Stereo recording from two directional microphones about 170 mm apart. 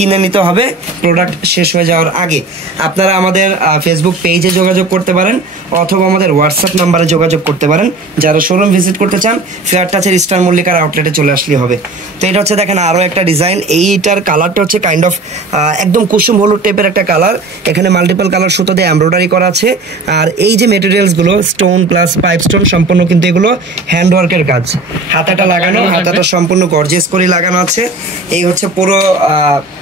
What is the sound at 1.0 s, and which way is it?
Speech, 65° right (ahead or behind).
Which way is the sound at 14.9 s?
45° right (ahead or behind).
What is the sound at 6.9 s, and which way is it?
Speech, 40° right (ahead or behind).